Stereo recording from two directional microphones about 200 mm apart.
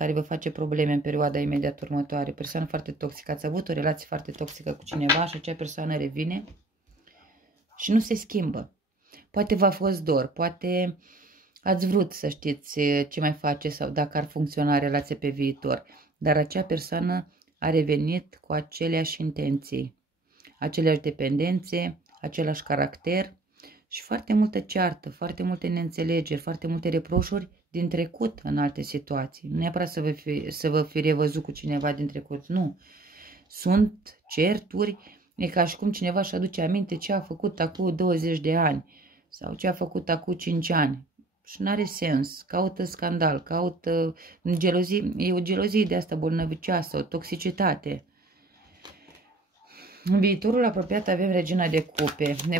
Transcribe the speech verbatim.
care vă face probleme în perioada imediat următoare. Persoană foarte toxică. Ați avut o relație foarte toxică cu cineva și acea persoană revine și nu se schimbă. Poate v-a fost dor, poate ați vrut să știți ce mai face sau dacă ar funcționa relația pe viitor. Dar acea persoană a revenit cu aceleași intenții, aceleași dependențe, același caracter și foarte multă ceartă, foarte multe neînțelegeri, foarte multe reproșuri din trecut în alte situații. Nu neapărat să vă fi, să vă fi revăzut cu cineva din trecut, nu. Sunt certuri, e ca și cum cineva își aduce aminte ce a făcut acum douăzeci de ani sau ce a făcut acum cinci ani. Și nu are sens, caută scandal, caută gelozie, e o gelozie de asta bolnăvicioasă, o toxicitate. În viitorul apropiat avem regina de cupe. Ne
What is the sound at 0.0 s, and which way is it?
Speech, 40° right (ahead or behind).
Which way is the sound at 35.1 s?
45° right (ahead or behind).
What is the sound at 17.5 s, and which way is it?
Speech, 50° right (ahead or behind).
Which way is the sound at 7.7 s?
40° right (ahead or behind).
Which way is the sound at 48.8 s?
20° right (ahead or behind).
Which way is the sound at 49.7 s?
50° right (ahead or behind).